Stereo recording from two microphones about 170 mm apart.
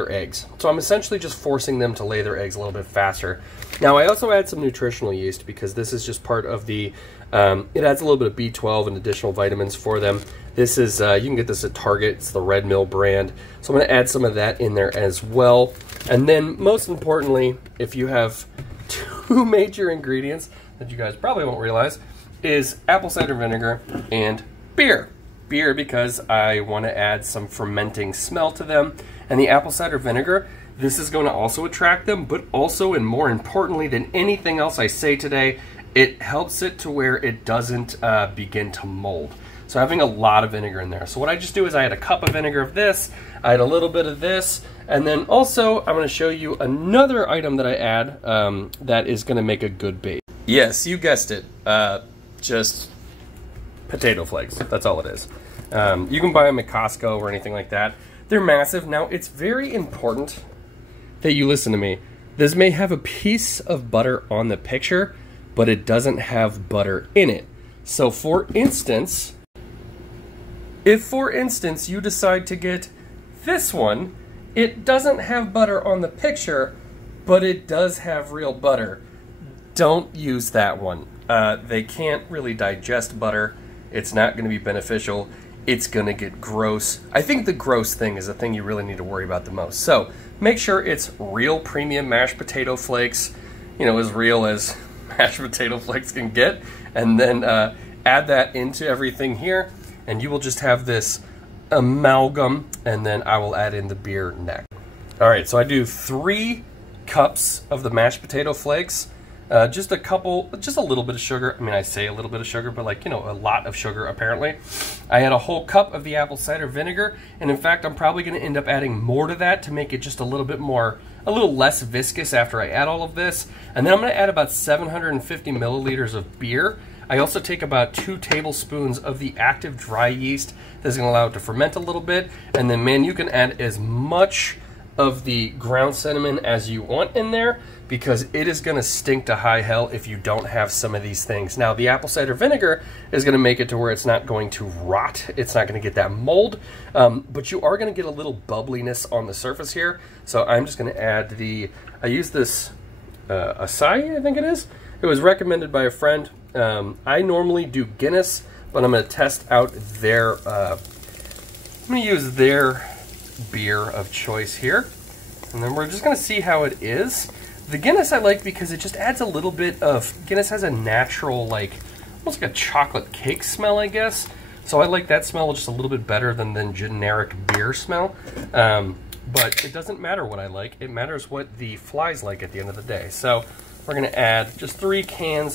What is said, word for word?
eggs. So I'm essentially just forcing them to lay their eggs a little bit faster. Now I also add some nutritional yeast because this is just part of the, um, it adds a little bit of B twelve and additional vitamins for them. This is, uh, you can get this at Target, it's the Red Mill brand. So I'm gonna add some of that in there as well. And then most importantly, if you have two major ingredients that you guys probably won't realize, is apple cider vinegar and beer. Beer because I want to add some fermenting smell to them, and the apple cider vinegar, this is going to also attract them, but also, and more importantly than anything else I say today, it helps it to where it doesn't uh, begin to mold. So having a lot of vinegar in there. So what I just do is I add a cup of vinegar of this, I add a little bit of this, and then also I'm going to show you another item that I add um, that is going to make a good bait. Yes, you guessed it, uh, just potato flakes. That's all it is. Um, you can buy them at Costco or anything like that. They're massive. Now, it's very important that you listen to me. This may have a piece of butter on the picture, but it doesn't have butter in it. So for instance, if for instance you decide to get this one, it doesn't have butter on the picture, but it does have real butter. Don't use that one. Uh, they can't really digest butter. It's not going to be beneficial. It's going to get gross. I think the gross thing is the thing you really need to worry about the most. So make sure it's real premium mashed potato flakes, you know, as real as mashed potato flakes can get. And then uh, add that into everything here, and you will just have this amalgam, and then I will add in the beer next. All right, so I do three cups of the mashed potato flakes. Uh, just a couple, just a little bit of sugar. I mean, I say a little bit of sugar, but like, you know, a lot of sugar apparently. I add a whole cup of the apple cider vinegar, and in fact, I'm probably going to end up adding more to that to make it just a little bit more, a little less viscous after I add all of this. And then I'm going to add about seven hundred fifty milliliters of beer. I also take about two tablespoons of the active dry yeast that's going to allow it to ferment a little bit. And then, man, you can add as much of the ground cinnamon as you want in there, because it is going to stink to high hell if you don't have some of these things. Now, the apple cider vinegar is going to make it to where it's not going to rot. It's not going to get that mold, um, but you are going to get a little bubbliness on the surface here. So I'm just going to add the, I use this uh, acai, I think it is. It was recommended by a friend. Um, I normally do Guinness, but I'm going to test out their, uh, I'm going to use their beer of choice here. And then we're just going to see how it is. The Guinness I like because it just adds a little bit of, Guinness has a natural, like, almost like a chocolate cake smell, I guess. So I like that smell just a little bit better than the generic beer smell. Um, but it doesn't matter what I like. It matters what the flies like at the end of the day. So we're going to add just three cans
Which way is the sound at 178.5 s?
15° left (ahead or behind).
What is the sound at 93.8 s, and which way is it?
Speech, 5° left (ahead or behind).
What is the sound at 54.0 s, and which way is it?
Speech, 10° left (ahead or behind).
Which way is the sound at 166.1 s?
10° left (ahead or behind).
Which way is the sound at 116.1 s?
5° right (ahead or behind).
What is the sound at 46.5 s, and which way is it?
Speech, centre (ahead or behind).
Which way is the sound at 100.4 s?
Centre (ahead or behind).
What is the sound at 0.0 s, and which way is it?
Speech, centre (ahead or behind).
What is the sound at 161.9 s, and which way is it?
Speech, 5° left (ahead or behind).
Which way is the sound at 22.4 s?
Centre (ahead or behind).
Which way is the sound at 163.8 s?
5° left (ahead or behind).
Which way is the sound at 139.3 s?
5° right (ahead or behind).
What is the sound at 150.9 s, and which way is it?
Speech, 15° left (ahead or behind).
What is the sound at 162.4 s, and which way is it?
Speech, 5° left (ahead or behind).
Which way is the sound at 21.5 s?
20° right (ahead or behind).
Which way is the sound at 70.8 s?
5° left (ahead or behind).